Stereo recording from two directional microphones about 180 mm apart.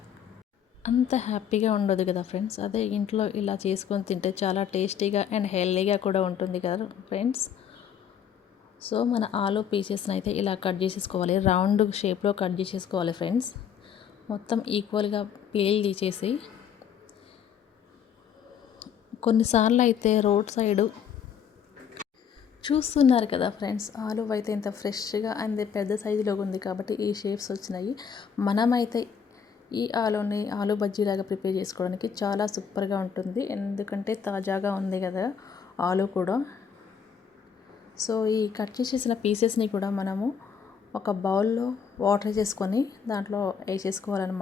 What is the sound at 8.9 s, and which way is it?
Speech, 30° left (ahead or behind).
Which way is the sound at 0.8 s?
40° left (ahead or behind).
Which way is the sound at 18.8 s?
35° left (ahead or behind).